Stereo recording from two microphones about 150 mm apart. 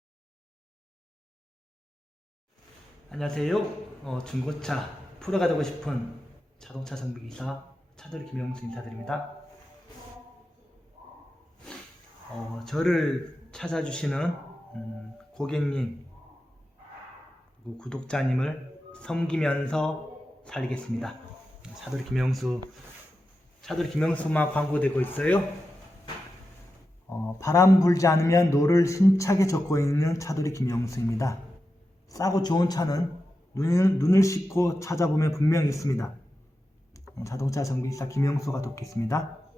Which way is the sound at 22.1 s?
Centre (ahead or behind).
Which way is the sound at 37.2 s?
20° left (ahead or behind).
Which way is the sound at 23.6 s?
5° left (ahead or behind).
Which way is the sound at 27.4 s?
20° left (ahead or behind).